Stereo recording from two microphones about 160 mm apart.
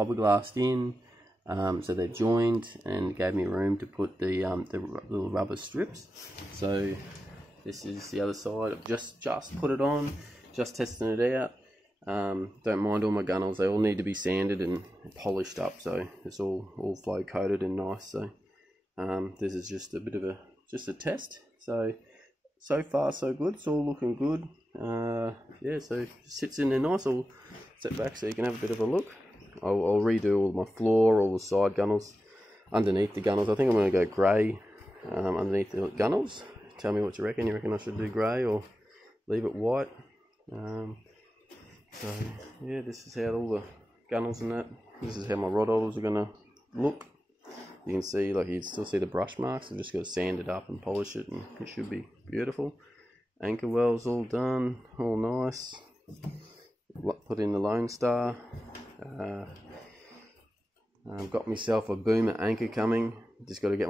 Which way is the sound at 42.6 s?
5° right (ahead or behind).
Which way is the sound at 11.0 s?
15° right (ahead or behind).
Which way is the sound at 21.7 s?
10° right (ahead or behind).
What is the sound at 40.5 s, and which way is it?
Speech, 10° right (ahead or behind).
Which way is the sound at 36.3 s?
30° right (ahead or behind).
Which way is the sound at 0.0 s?
20° right (ahead or behind).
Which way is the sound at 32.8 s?
30° right (ahead or behind).